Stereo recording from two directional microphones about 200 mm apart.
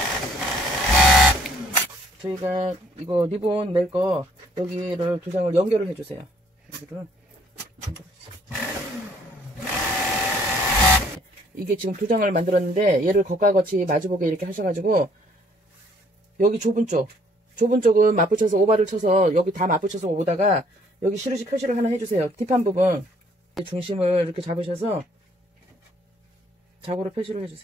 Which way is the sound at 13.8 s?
40° right (ahead or behind).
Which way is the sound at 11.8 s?
40° right (ahead or behind).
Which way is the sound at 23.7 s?
25° right (ahead or behind).